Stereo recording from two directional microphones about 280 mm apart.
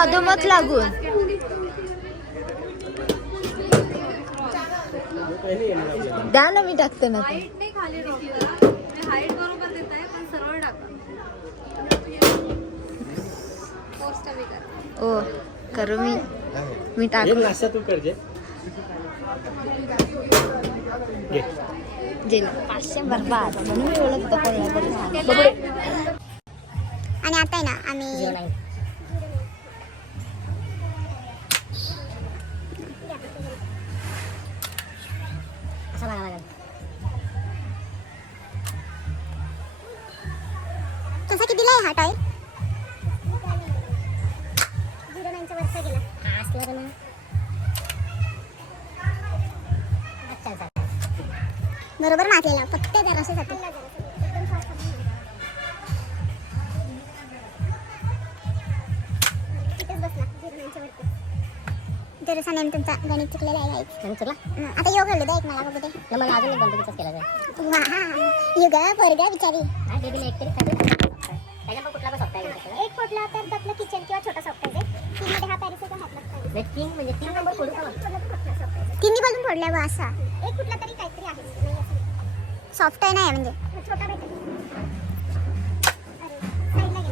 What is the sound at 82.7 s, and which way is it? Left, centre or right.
A child's voice, centre.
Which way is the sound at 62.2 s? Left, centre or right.
Centre.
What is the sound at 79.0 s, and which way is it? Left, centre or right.
A woman's voice, centre.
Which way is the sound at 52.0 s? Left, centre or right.
Centre.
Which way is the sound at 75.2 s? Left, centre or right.
Centre.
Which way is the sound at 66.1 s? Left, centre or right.
Left.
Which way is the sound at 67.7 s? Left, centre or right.
Centre.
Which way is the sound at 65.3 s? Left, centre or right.
Centre.